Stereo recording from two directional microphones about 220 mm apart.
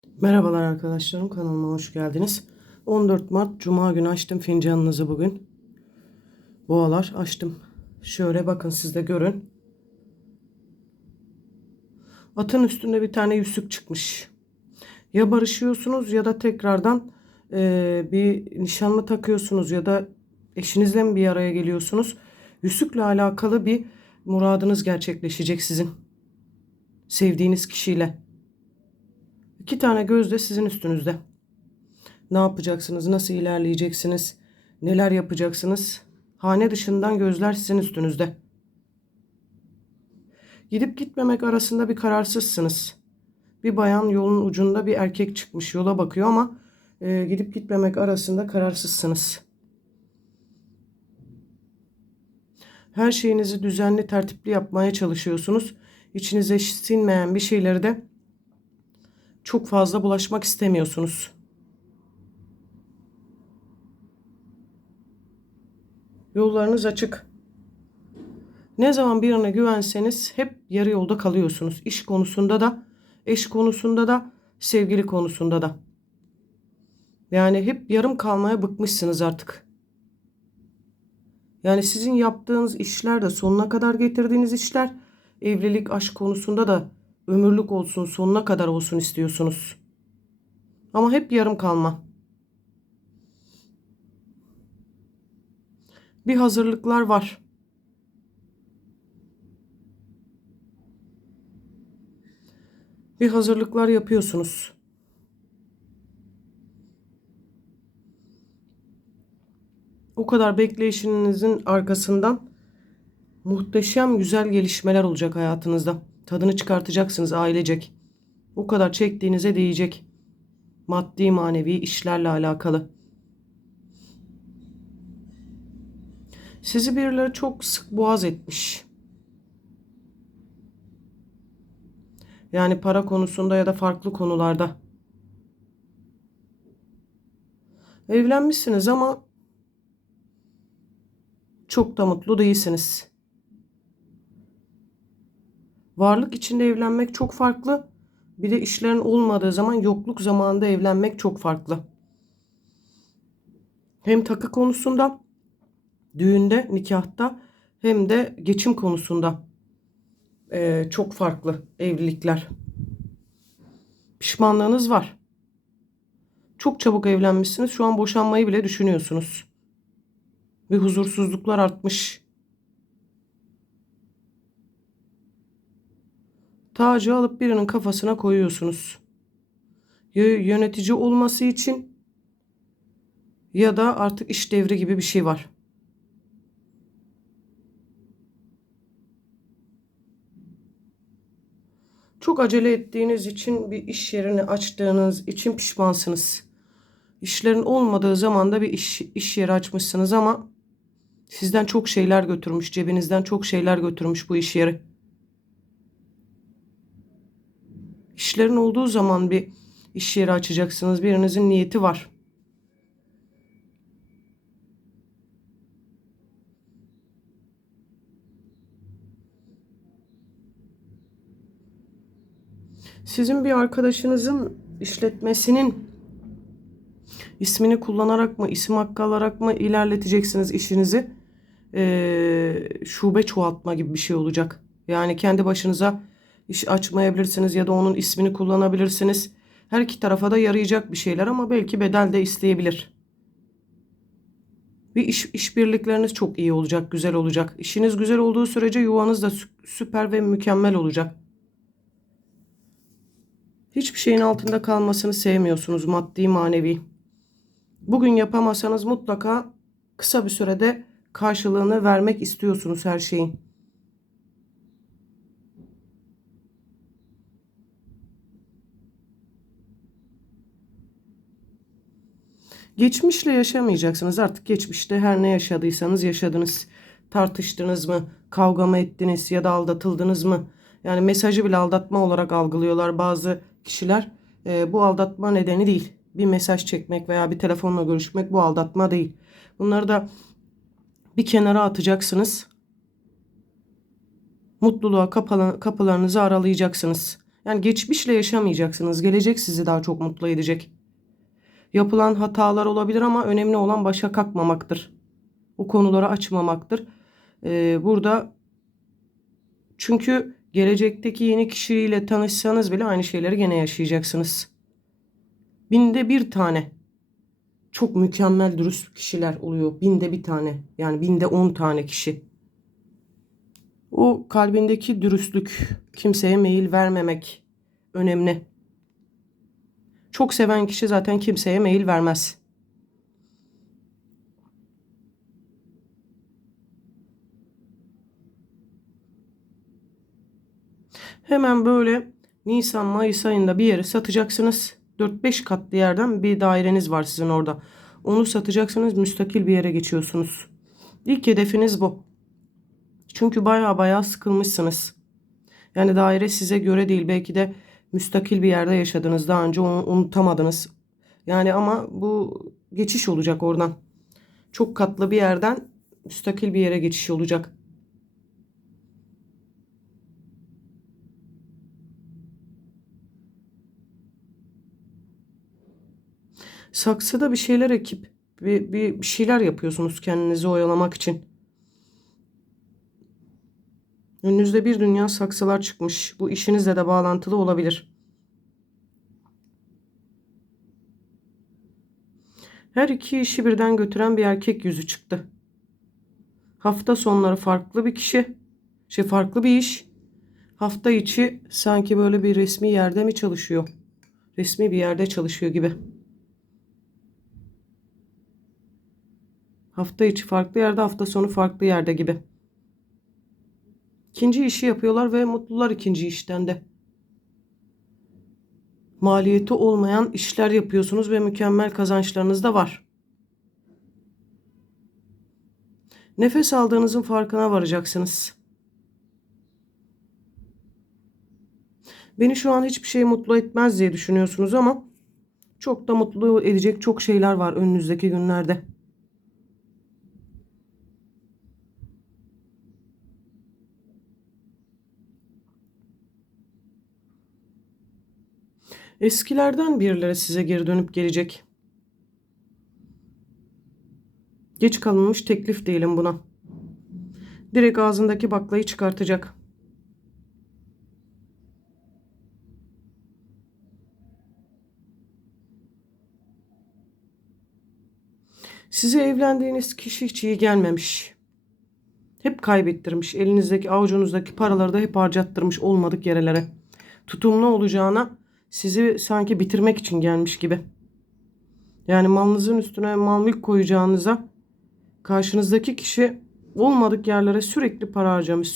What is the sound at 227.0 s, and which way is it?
Speech, centre (ahead or behind).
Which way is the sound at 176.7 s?
Centre (ahead or behind).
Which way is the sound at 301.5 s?
5° right (ahead or behind).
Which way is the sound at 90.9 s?
Centre (ahead or behind).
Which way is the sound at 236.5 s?
15° left (ahead or behind).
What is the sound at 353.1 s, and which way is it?
Speech, 5° left (ahead or behind).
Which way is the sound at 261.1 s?
5° right (ahead or behind).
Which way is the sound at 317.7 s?
10° right (ahead or behind).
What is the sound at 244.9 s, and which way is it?
Speech, centre (ahead or behind).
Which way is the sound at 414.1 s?
5° right (ahead or behind).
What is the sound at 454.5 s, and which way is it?
Speech, 10° right (ahead or behind).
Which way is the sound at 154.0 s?
5° right (ahead or behind).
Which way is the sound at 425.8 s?
Centre (ahead or behind).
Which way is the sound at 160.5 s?
10° left (ahead or behind).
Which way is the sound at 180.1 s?
Centre (ahead or behind).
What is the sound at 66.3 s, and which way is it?
Speech, centre (ahead or behind).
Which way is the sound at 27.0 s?
5° left (ahead or behind).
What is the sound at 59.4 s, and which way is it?
Speech, centre (ahead or behind).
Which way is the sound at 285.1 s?
10° left (ahead or behind).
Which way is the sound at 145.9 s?
5° left (ahead or behind).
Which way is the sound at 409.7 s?
5° right (ahead or behind).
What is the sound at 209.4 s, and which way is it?
Speech, 5° left (ahead or behind).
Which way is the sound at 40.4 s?
5° left (ahead or behind).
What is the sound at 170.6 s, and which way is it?
Speech, centre (ahead or behind).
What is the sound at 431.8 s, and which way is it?
Speech, centre (ahead or behind).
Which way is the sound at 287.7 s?
20° right (ahead or behind).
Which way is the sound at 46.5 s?
10° right (ahead or behind).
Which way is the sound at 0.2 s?
Centre (ahead or behind).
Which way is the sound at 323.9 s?
25° left (ahead or behind).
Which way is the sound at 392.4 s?
5° right (ahead or behind).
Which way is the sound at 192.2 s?
5° left (ahead or behind).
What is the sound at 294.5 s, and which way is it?
Speech, centre (ahead or behind).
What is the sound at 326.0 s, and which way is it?
Speech, 15° left (ahead or behind).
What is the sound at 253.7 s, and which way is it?
Speech, centre (ahead or behind).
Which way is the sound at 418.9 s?
5° left (ahead or behind).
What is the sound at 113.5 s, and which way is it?
Speech, 10° right (ahead or behind).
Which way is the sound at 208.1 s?
Centre (ahead or behind).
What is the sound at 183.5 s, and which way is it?
Speech, centre (ahead or behind).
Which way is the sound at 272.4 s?
10° left (ahead or behind).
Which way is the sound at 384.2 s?
Centre (ahead or behind).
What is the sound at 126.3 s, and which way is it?
Speech, 5° left (ahead or behind).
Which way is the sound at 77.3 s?
5° left (ahead or behind).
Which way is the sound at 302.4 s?
Centre (ahead or behind).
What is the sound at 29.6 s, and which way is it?
Speech, 5° left (ahead or behind).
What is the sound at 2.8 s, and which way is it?
Speech, 10° left (ahead or behind).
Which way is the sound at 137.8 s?
5° right (ahead or behind).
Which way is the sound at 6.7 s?
20° left (ahead or behind).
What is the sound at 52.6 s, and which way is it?
Speech, 5° left (ahead or behind).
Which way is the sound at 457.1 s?
Centre (ahead or behind).